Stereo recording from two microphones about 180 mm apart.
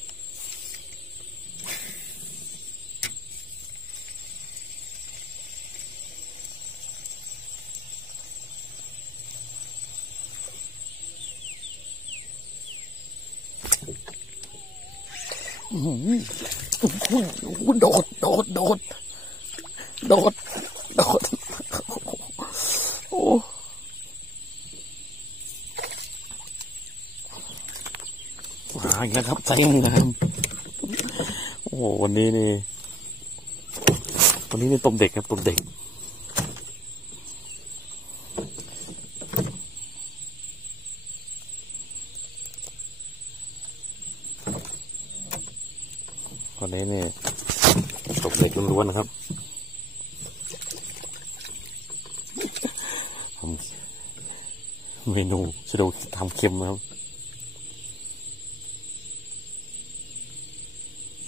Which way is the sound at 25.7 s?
70° right (ahead or behind).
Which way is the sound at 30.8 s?
15° left (ahead or behind).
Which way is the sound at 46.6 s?
20° left (ahead or behind).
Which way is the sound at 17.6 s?
15° left (ahead or behind).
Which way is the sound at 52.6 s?
25° left (ahead or behind).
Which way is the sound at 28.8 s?
10° left (ahead or behind).